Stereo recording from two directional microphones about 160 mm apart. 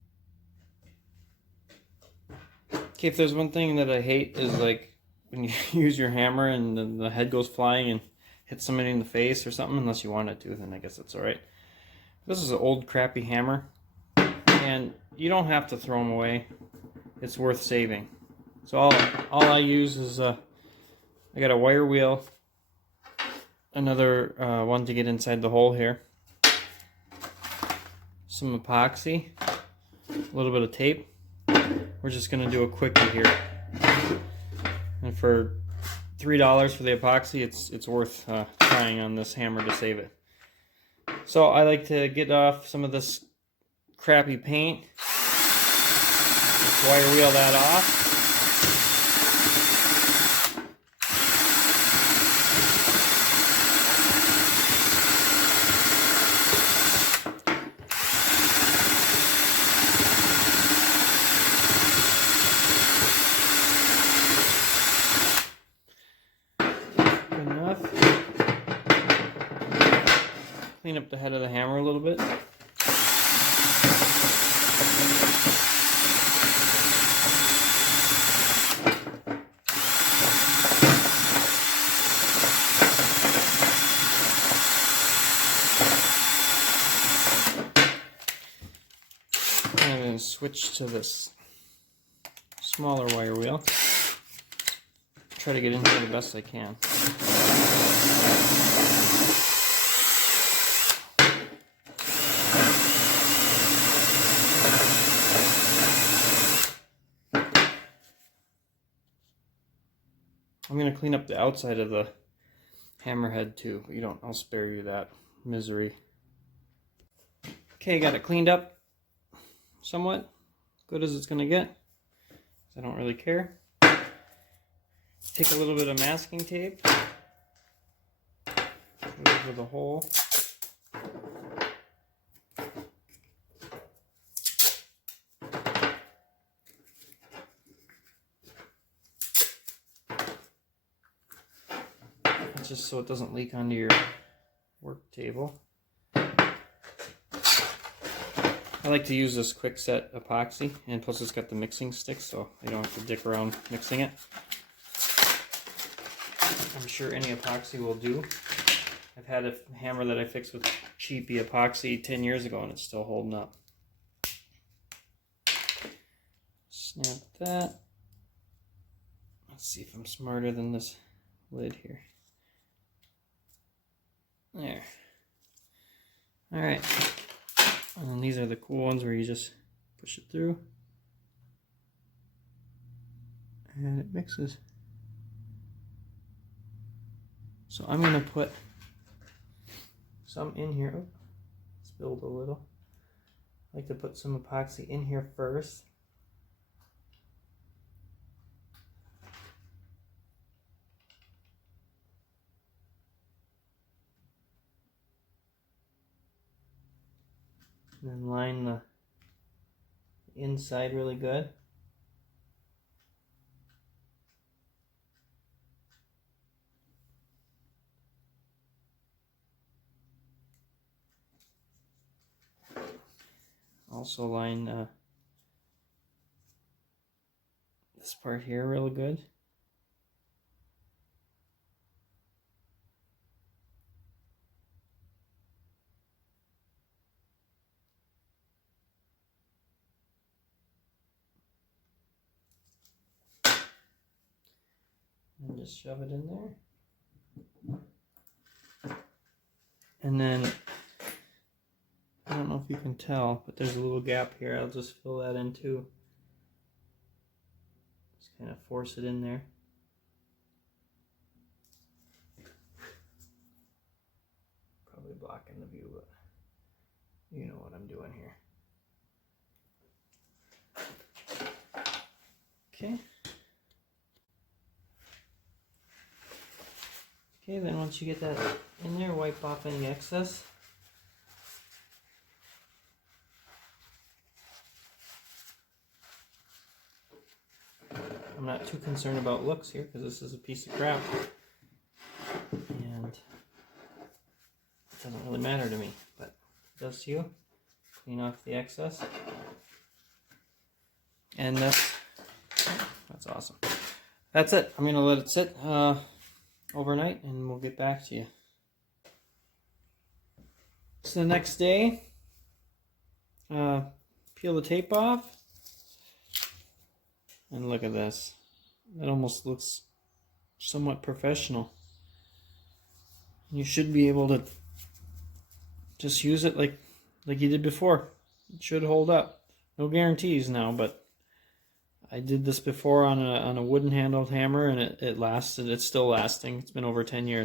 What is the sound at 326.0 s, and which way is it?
Speech, 45° right (ahead or behind).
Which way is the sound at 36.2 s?
50° right (ahead or behind).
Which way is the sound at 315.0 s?
45° right (ahead or behind).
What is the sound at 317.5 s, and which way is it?
Speech, 45° right (ahead or behind).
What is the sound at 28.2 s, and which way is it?
Speech, 40° right (ahead or behind).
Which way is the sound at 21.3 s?
40° right (ahead or behind).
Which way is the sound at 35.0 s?
45° right (ahead or behind).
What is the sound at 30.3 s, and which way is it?
Speech, 40° right (ahead or behind).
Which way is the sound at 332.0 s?
45° right (ahead or behind).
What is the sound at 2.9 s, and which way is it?
Speech, 40° right (ahead or behind).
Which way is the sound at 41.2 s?
45° right (ahead or behind).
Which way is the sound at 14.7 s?
45° right (ahead or behind).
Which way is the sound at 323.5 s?
50° right (ahead or behind).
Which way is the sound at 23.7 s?
35° right (ahead or behind).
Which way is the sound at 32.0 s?
50° right (ahead or behind).